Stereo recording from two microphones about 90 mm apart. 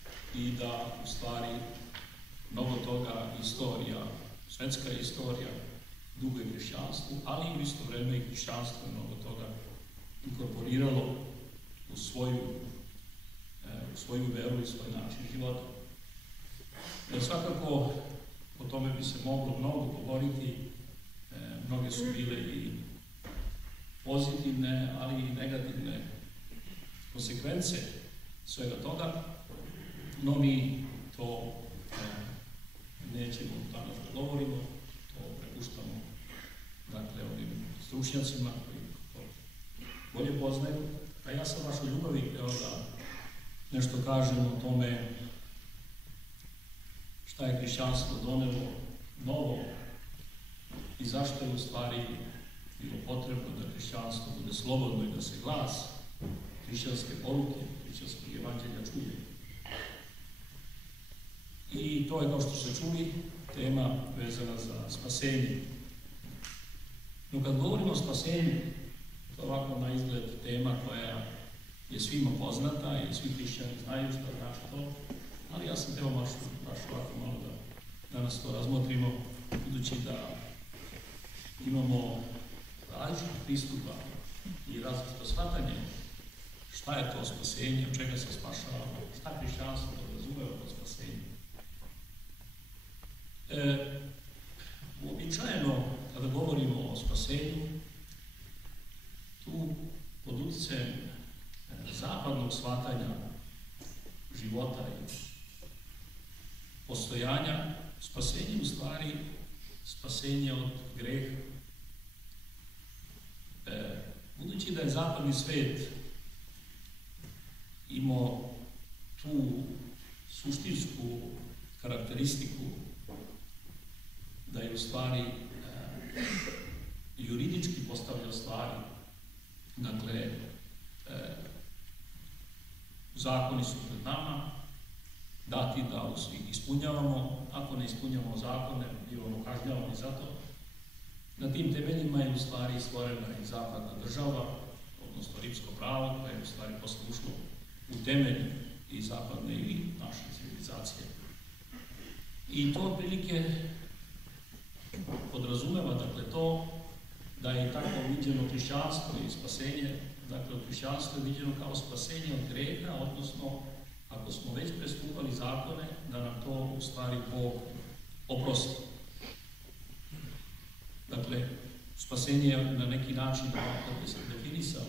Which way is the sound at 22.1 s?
5° right (ahead or behind).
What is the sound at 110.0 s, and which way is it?
A man's voice, 5° right (ahead or behind).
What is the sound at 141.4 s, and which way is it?
A man's voice, 5° right (ahead or behind).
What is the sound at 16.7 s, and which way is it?
A man's voice, 5° right (ahead or behind).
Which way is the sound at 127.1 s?
5° right (ahead or behind).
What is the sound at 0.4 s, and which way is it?
A man's voice, 5° right (ahead or behind).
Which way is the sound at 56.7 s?
15° right (ahead or behind).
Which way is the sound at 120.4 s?
5° right (ahead or behind).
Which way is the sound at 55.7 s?
5° right (ahead or behind).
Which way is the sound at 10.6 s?
5° right (ahead or behind).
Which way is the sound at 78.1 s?
5° right (ahead or behind).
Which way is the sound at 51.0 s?
10° right (ahead or behind).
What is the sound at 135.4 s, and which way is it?
A man's voice, 5° right (ahead or behind).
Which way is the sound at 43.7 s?
5° right (ahead or behind).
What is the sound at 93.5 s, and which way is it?
A man's voice, 5° right (ahead or behind).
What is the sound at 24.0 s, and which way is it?
A man's voice, 10° right (ahead or behind).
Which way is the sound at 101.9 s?
10° right (ahead or behind).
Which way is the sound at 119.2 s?
30° right (ahead or behind).